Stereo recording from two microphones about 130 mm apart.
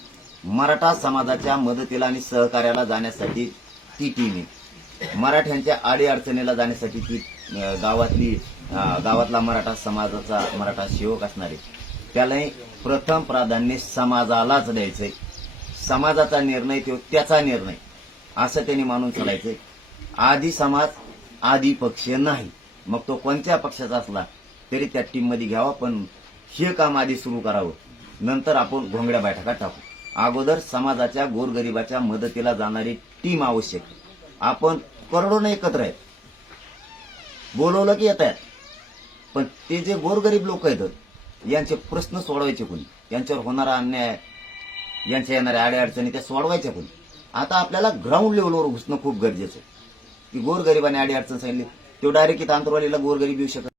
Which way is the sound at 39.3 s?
15° right (ahead or behind).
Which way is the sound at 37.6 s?
10° right (ahead or behind).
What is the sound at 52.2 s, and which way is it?
A man's voice, 10° right (ahead or behind).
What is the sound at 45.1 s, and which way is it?
A man's voice, 10° right (ahead or behind).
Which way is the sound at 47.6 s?
10° right (ahead or behind).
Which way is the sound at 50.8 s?
15° right (ahead or behind).